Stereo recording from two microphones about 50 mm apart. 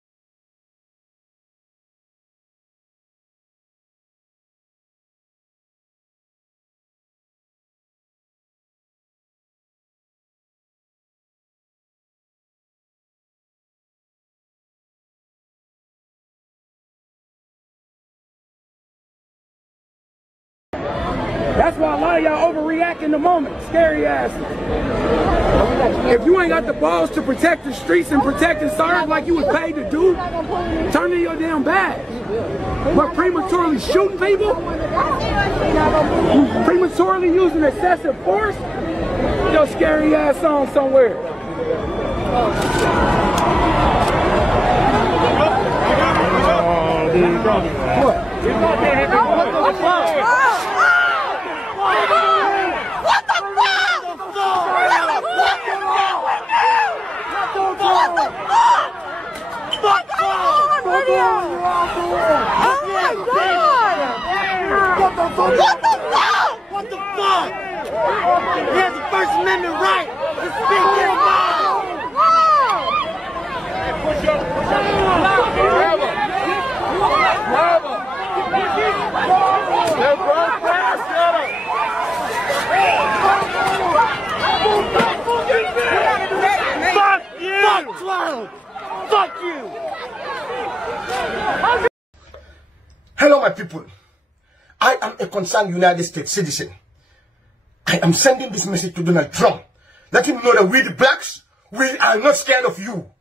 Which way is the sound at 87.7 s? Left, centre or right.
Centre.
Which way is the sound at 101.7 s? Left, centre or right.
Right.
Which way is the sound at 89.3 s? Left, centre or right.
Centre.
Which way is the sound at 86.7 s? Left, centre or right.
Left.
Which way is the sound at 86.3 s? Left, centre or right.
Centre.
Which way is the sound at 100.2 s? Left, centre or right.
Right.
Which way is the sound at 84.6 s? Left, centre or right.
Centre.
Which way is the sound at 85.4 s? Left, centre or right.
Centre.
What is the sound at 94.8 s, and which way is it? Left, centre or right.
Speech, right.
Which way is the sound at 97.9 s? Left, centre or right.
Right.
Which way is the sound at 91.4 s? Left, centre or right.
Right.